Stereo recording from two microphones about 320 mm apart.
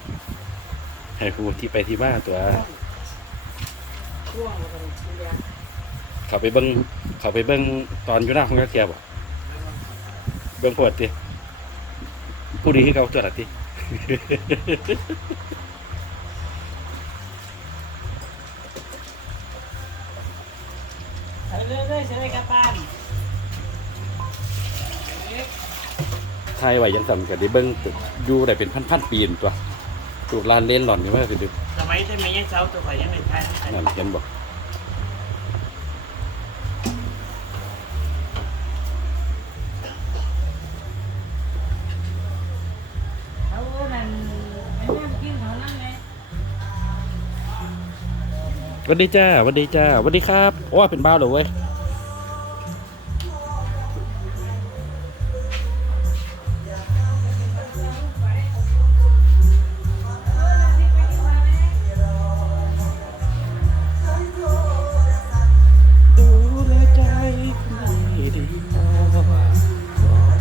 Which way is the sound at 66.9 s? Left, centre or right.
Centre.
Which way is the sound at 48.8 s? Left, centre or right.
Centre.